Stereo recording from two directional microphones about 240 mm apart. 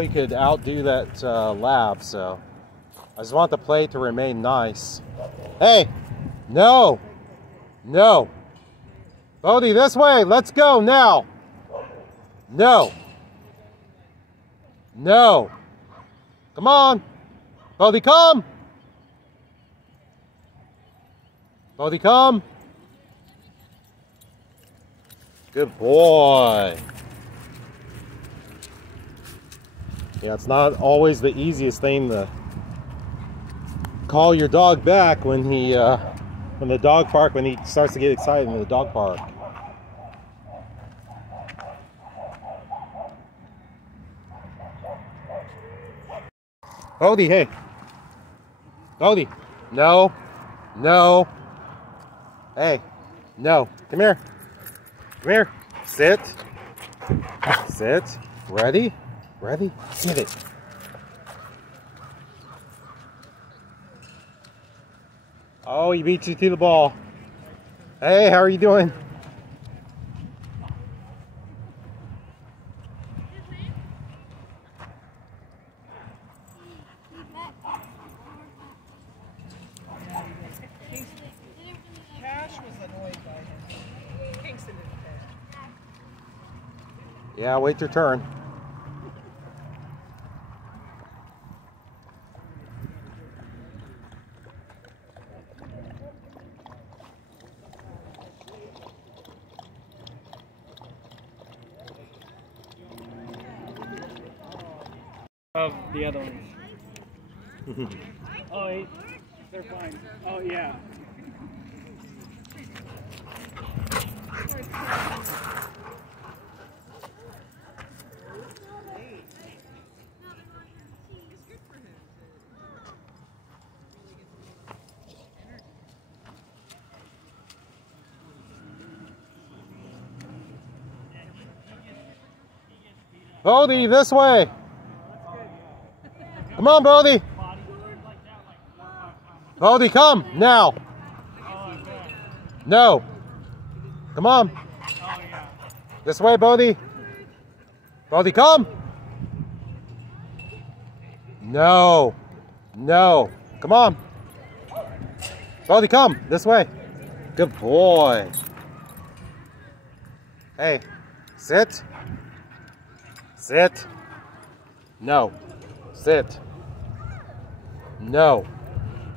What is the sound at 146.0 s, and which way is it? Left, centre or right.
A man's voice, centre.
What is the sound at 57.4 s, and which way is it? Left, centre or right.
Speech, centre.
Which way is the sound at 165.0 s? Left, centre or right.
Left.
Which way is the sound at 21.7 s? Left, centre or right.
Centre.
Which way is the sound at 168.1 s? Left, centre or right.
Left.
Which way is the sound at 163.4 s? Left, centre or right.
Centre.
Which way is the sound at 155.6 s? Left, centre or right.
Centre.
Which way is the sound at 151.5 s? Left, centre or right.
Centre.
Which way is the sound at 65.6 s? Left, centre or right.
Centre.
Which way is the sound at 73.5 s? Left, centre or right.
Left.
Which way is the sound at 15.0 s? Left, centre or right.
Centre.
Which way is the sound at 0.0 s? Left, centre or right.
Left.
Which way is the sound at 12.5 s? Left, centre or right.
Centre.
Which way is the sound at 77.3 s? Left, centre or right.
Centre.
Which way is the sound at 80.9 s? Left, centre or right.
Centre.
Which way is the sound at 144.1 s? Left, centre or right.
Centre.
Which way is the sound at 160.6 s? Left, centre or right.
Centre.